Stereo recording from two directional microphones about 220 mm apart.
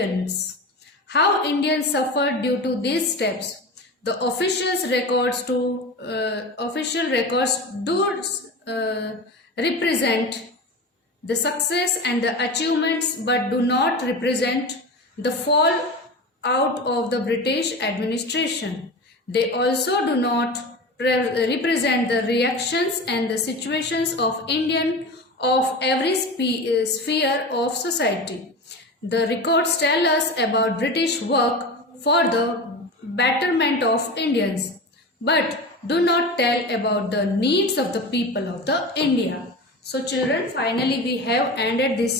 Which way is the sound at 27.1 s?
50° left (ahead or behind).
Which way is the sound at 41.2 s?
50° left (ahead or behind).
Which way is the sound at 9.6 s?
50° left (ahead or behind).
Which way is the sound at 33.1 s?
50° left (ahead or behind).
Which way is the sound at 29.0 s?
50° left (ahead or behind).